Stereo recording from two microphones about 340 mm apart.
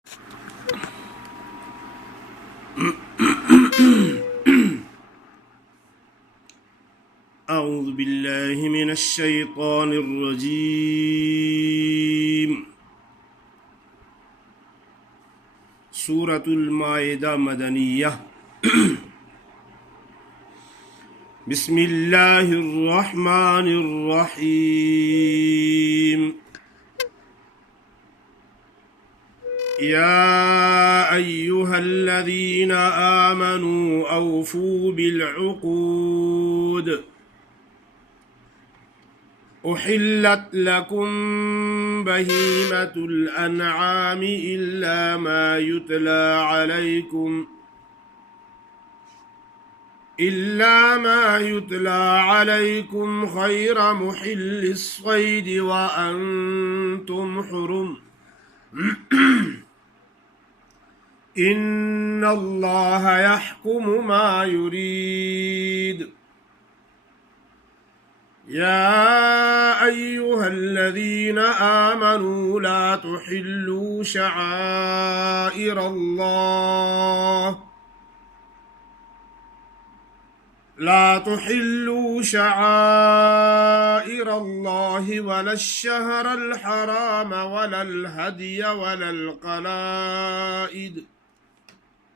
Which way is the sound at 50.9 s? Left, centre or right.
Left.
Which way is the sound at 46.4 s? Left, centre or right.
Centre.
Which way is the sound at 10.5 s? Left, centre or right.
Centre.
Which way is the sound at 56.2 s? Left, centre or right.
Left.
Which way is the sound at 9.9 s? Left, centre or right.
Left.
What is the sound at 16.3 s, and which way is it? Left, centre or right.
A man's voice, left.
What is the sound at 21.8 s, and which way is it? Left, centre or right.
Mantra, left.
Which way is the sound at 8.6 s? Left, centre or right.
Left.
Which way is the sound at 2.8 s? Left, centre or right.
Centre.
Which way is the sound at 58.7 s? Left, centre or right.
Centre.